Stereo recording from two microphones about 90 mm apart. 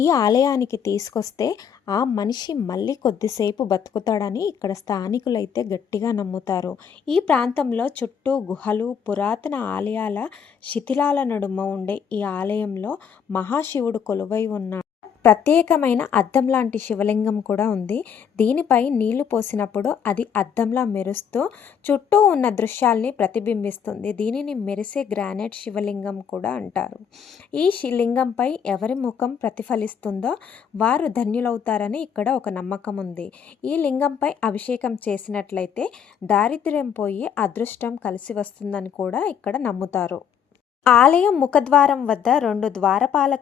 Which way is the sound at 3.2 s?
35° left (ahead or behind).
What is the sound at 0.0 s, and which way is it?
Speech, 40° left (ahead or behind).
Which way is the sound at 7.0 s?
10° left (ahead or behind).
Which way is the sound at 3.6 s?
45° left (ahead or behind).